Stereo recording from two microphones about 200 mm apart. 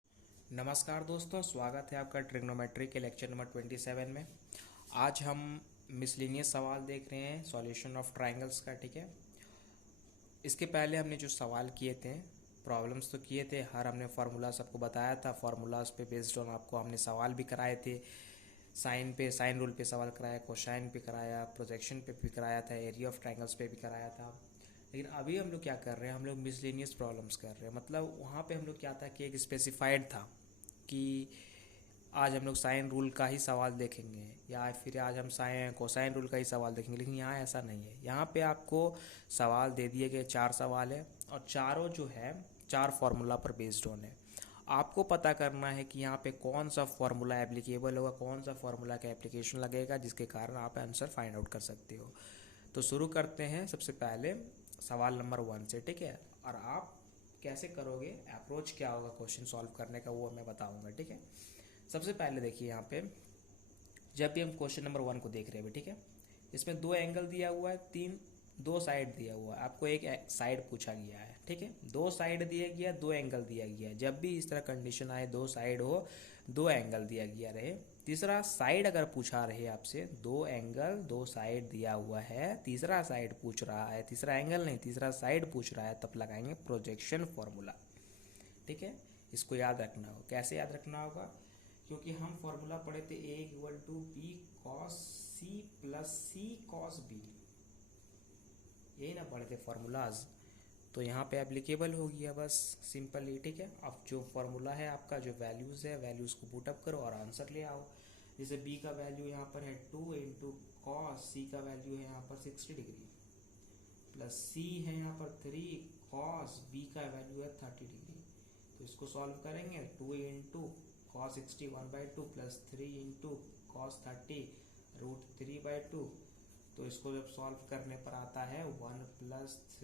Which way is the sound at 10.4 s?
50° left (ahead or behind).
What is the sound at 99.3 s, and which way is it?
Speech, 45° left (ahead or behind).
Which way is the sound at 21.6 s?
50° left (ahead or behind).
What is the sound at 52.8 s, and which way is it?
Speech, 50° left (ahead or behind).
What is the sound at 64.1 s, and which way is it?
Speech, 45° left (ahead or behind).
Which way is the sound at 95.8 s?
40° left (ahead or behind).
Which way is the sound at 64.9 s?
50° left (ahead or behind).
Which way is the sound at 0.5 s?
50° left (ahead or behind).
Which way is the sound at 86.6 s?
50° left (ahead or behind).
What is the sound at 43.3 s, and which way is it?
Speech, 50° left (ahead or behind).